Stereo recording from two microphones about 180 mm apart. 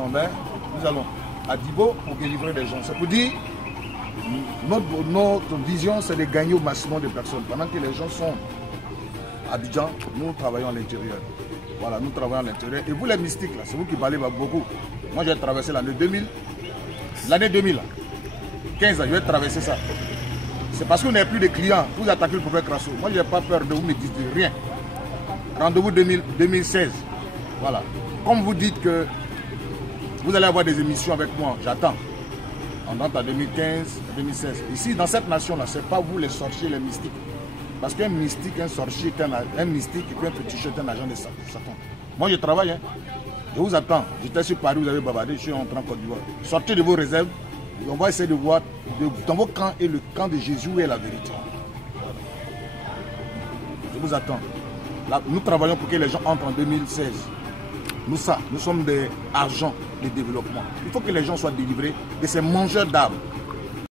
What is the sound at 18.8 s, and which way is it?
Speech, 15° right (ahead or behind).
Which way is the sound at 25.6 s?
15° right (ahead or behind).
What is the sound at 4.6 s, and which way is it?
Speech, 20° right (ahead or behind).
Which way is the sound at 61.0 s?
20° right (ahead or behind).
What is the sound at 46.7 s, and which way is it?
Speech, 15° right (ahead or behind).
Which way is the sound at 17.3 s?
15° right (ahead or behind).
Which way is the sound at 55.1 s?
15° right (ahead or behind).